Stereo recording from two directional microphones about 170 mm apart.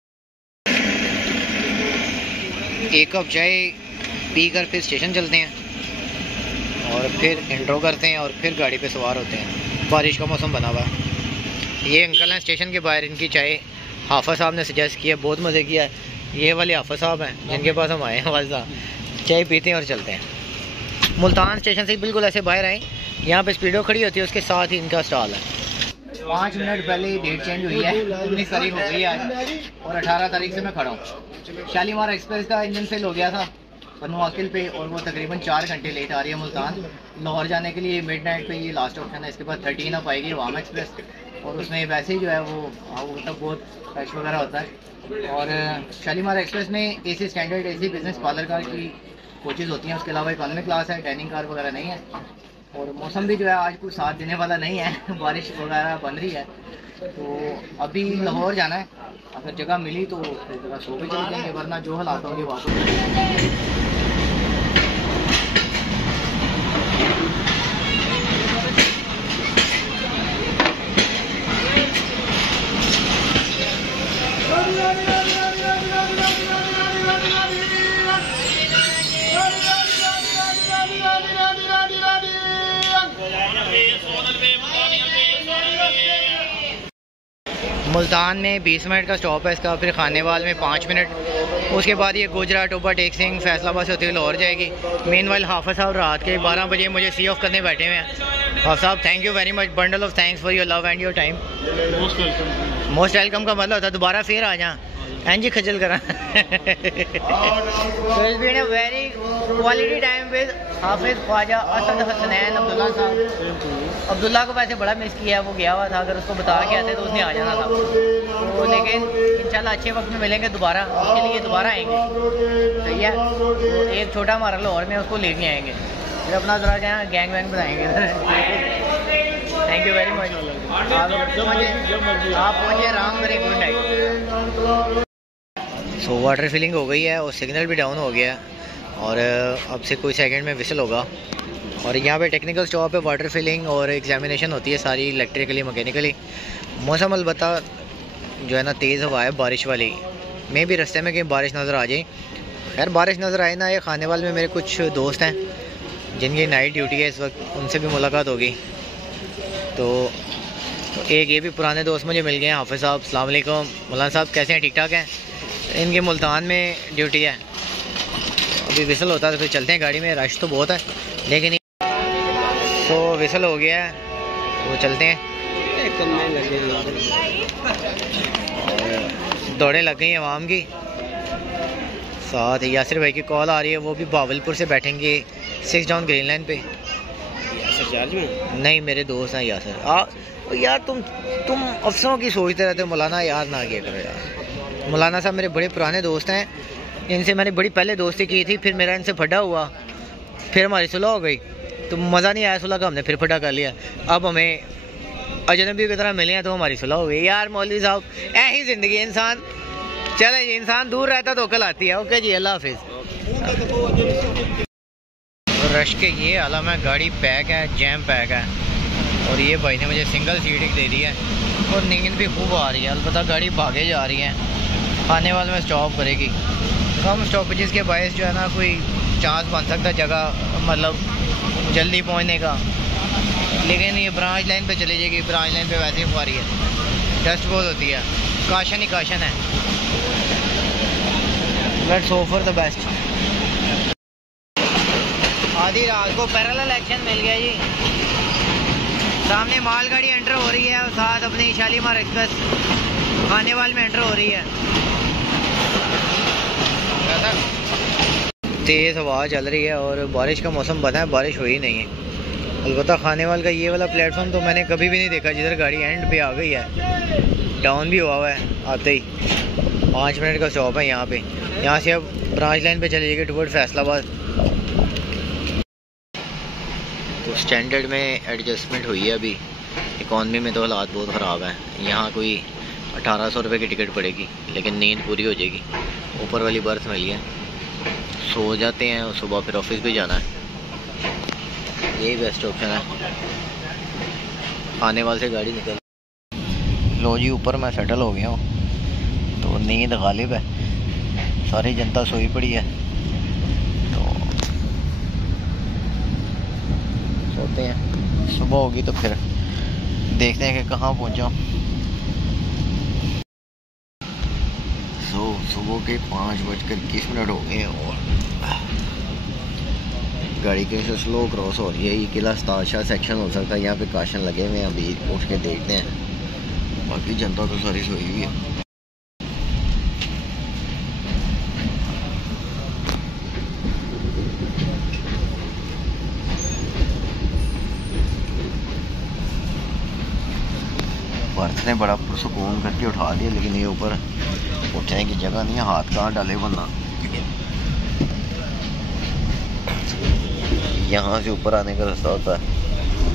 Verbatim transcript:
एक कप चाय पी कर फिर स्टेशन चलते हैं और फिर इंट्रो करते हैं और फिर गाड़ी पे सवार होते हैं। बारिश का मौसम बना हुआ है। ये अंकल हैं स्टेशन के बाहर, इनकी चाय हाफा साहब ने सजेस्ट किया, बहुत मज़े किया। ये वाले हाफा साहब हैं जिनके पास हम आए हैं, वाजा चाय पीते हैं और चलते हैं। मुल्तान स्टेशन से बिल्कुल ऐसे बाहर आए, यहाँ पे स्पीडो खड़ी होती है, उसके साथ ही इनका स्टॉल है। पाँच मिनट पहले ही डेट चेंज हुई है, उन्नीस तारीख हो गई है आज और अठारह तारीख से मैं खड़ा हूँ। शालीमार एक्सप्रेस का इंजन फेल हो गया था बनु आकिल पे और वो तकरीबन चार घंटे लेट आ रही है मुल्तान। लाहौर जाने के लिए मिड नाइट पे ये लास्ट ऑप्शन है। इसके बाद थर्टीन अप आएगी वाम एक्सप्रेस और उसमें वैसे ही जो है वो मतलब बहुत रश वगैरह होता है। और शालीमार एक्सप्रेस में ए सी स्टैंडर्ड ए सी बिजनेस पार्लर कार की कोचेज़ होती हैं, उसके अलावा इकॉनमी क्लास है, डाइनिंग कार वगैरह नहीं है। और मौसम भी जो है आज कुछ साथ देने वाला नहीं है, बारिश वगैरह बन रही है। तो अभी लाहौर जाना है, अगर जगह मिली तो जगह सो के चल जाएंगे, वरना जो हालात होंगे वापस। मुल्तान में बीस मिनट का स्टॉप है इसका, फिर खानेवाल में पाँच मिनट, उसके बाद ये गोजरा टोबा टेक सिंह फैसलाबाद से होती हुई लाहौर जाएगी। मेन वाइल हाफिज़ साहब रात के बारह बजे मुझे सी ऑफ करने बैठे हुए हैं। हाफिज़ साहब thank you very much, bundle of thanks for your love and your time. Most welcome. Most welcome का मतलब होता है दोबारा फिर आ जा एंड जी खजल करा। So it's been a very quality time with हाफिज़ ख्वाजा असद हसनैन अब्दुल्ला साहब। अब्दुल्ला को वैसे बड़ा मिस किया है, वो गया हुआ था, अगर उसको बता के आते तो उसने आ जाना था। तो लेकिन इंशाल्लाह अच्छे वक्त में मिलेंगे दोबारा, उसके लिए दोबारा आएंगे, सही है। तो एक छोटा हमारा लाहौर में उसको लेके आएंगे, फिर अपना ज़रा जहाँ गैंग वैंग बनाएंगे। Thank you very much. आप पहुँचे राम करें, good night. So water filling हो गई है और सिग्नल भी डाउन हो गया है और अब से कोई सेकंड में विसल होगा। और यहाँ पे टेक्निकल स्टॉप है, वाटर फिलिंग और एग्जामिनेशन होती है सारी इलेक्ट्रिकली मैकेनिकली। मौसम अलबत्ता जो है ना तेज़ हवा है बारिश वाली, मैं भी रास्ते में कहीं बारिश नज़र आ जाए। खैर बारिश नज़र आए ना, ये खानेवाल में मेरे कुछ दोस्त हैं जिनकी नाइट ड्यूटी है इस वक्त, उनसे भी मुलाकात होगी। तो, तो एक ये भी पुराने दोस्त मुझे मिल गए हैं, हाफिज़ साहब। अस्सलाम वालेकुम मौलाना साहब, कैसे हैं? ठीक ठाक हैं? इनके मुल्तान में ड्यूटी है, अभी विसल होता है तो फिर चलते हैं गाड़ी में। रश तो बहुत है लेकिन तो विसल हो गया है, वो चलते हैं। दौड़े लग गई हैं आवाम की। साथ यासिर भाई की कॉल आ रही है, वो भी बावलपुर से बैठेंगे सिक्स डाउन ग्रीन लाइन पे। चार्ज में नहीं, मेरे दोस्त हैं यासर। आ यार तुम तुम अफसरों की सोचते रहते हो, मौलाना याद ना किया करो यार। मौलाना साहब मेरे बड़े पुराने दोस्त हैं, इनसे मैंने बड़ी पहले दोस्ती की थी, फिर मेरा इनसे फटा हुआ, फिर हमारी सुलह हो गई, तो मज़ा नहीं आया सुलह का, हमने फिर फटा कर लिया। अब हमें अजनबी की तरह मिले हैं तो हमारी सुलह हो गई। यार मौलवी साहब ऐसी ज़िंदगी, इंसान चले जी, इंसान दूर रहता तो अकल आती है। ओके जी, अल्लाह हाफिज़। रश के ये आलम है, गाड़ी पैक है, जैम पैक है, और ये भाई ने मुझे सिंगल सीट दे दी है और नींद भी खूब आ रही है। अलबत्ता गाड़ी भागे जा रही है, आने वाले में स्टॉप करेगी। कम स्टॉपेज के बायस जो है ना कोई चांस बन सकता जगह, मतलब जल्दी पहुंचने का, लेकिन ये ब्रांच लाइन पे चली जाएगी। ब्रांच लाइन पे वैसे ही खुआ रही है, डस्ट बहुत होती है, काशन ही काशन है। Let's hope for the best. आधी रात को पैरेलल एक्शन मिल गया जी, सामने माल गाड़ी एंटर हो रही है और साथ अपनी शालीमार एक्सप्रेस खानेवाल में एंटर हो रही है। तेज़ हवा चल रही है और बारिश का मौसम बना है, बारिश हुई नहीं है। अलबत्ता खानेवाल का ये वाला प्लेटफॉर्म तो मैंने कभी भी नहीं देखा जिधर गाड़ी एंड पे आ गई है, डाउन भी हुआ हुआ है आते ही। पाँच मिनट का स्टॉप है यहाँ पे, यहाँ से अब ब्रांच लाइन पे चले जाएगी टुवर्ड फैसलाबाद। तो स्टैंडर्ड में एडजस्टमेंट हुई है अभी, इकॉनमी में तो हालात बहुत ख़राब है। यहाँ कोई अठारह सौ रुपये की टिकट पड़ेगी, लेकिन नींद पूरी हो जाएगी। ऊपर वाली बर्थ मिली है, सो जाते हैं और सुबह फिर ऑफिस भी जाना है, यही बेस्ट ऑप्शन है। आने वाले से गाड़ी निकल लो जी, ऊपर मैं सेटल हो गया हूँ, तो नींद गालिब है, सारी जनता सोई पड़ी है, तो सोते हैं। सुबह होगी तो फिर देखते हैं कि कहाँ पहुँचा। सो सुबह के पाँच बजकर इक्कीस मिनट हो गए और गाड़ी के से स्लो क्रॉस हो रही है। ये किला स्ताशा सेक्शन हो सकता है, यहाँ पे काशन लगे हुए हैं, अभी उठ के देखते हैं। बाकी जनता तो सारी सोई हुई है। बर्थ ने बड़ा पुरसुकून करके उठा दिया, लेकिन ये ऊपर उठने की जगह नहीं है, हाथ कहाँ डाले वरना यहाँ से ऊपर आने का रास्ता होता है।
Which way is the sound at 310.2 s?
Centre (ahead or behind).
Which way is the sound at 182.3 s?
Centre (ahead or behind).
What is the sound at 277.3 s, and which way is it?
Speech, 5° right (ahead or behind).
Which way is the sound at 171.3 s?
Centre (ahead or behind).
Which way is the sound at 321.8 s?
10° left (ahead or behind).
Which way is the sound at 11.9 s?
5° left (ahead or behind).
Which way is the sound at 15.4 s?
15° right (ahead or behind).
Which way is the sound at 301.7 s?
5° left (ahead or behind).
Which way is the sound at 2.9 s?
Centre (ahead or behind).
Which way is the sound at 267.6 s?
10° right (ahead or behind).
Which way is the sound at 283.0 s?
Centre (ahead or behind).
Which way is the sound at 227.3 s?
5° left (ahead or behind).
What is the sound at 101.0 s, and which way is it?
Speech, 10° right (ahead or behind).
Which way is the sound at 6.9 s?
5° left (ahead or behind).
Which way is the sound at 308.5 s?
35° left (ahead or behind).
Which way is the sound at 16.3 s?
5° left (ahead or behind).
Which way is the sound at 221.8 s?
5° left (ahead or behind).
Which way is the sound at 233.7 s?
Centre (ahead or behind).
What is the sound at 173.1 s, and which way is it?
Speech, 5° left (ahead or behind).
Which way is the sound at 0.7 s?
5° right (ahead or behind).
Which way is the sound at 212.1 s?
25° left (ahead or behind).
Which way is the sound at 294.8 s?
5° right (ahead or behind).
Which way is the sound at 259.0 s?
Centre (ahead or behind).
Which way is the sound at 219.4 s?
10° right (ahead or behind).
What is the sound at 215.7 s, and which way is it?
Speech, 5° right (ahead or behind).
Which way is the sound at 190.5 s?
15° left (ahead or behind).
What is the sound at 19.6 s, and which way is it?
Speech, 5° left (ahead or behind).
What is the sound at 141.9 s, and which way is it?
Speech, centre (ahead or behind).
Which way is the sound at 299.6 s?
5° left (ahead or behind).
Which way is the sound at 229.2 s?
Centre (ahead or behind).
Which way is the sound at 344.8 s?
Centre (ahead or behind).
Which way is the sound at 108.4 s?
5° left (ahead or behind).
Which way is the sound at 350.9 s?
5° right (ahead or behind).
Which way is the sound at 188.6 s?
5° left (ahead or behind).